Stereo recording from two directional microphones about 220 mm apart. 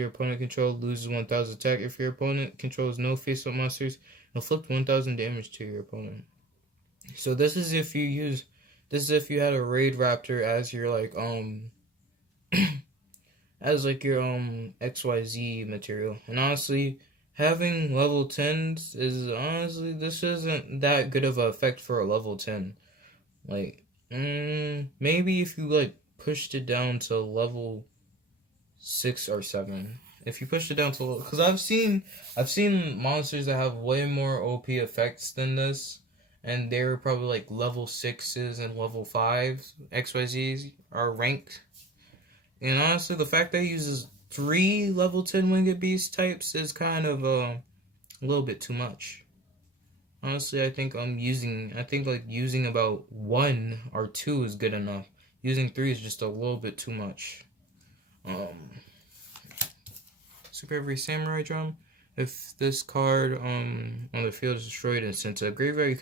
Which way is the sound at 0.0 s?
40° right (ahead or behind).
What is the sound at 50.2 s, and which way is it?
Speech, 45° right (ahead or behind).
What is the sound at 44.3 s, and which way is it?
Speech, 40° right (ahead or behind).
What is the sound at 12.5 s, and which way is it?
Speech, 40° right (ahead or behind).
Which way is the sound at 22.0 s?
40° right (ahead or behind).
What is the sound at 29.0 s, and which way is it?
Speech, 40° right (ahead or behind).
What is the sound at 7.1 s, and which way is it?
Speech, 40° right (ahead or behind).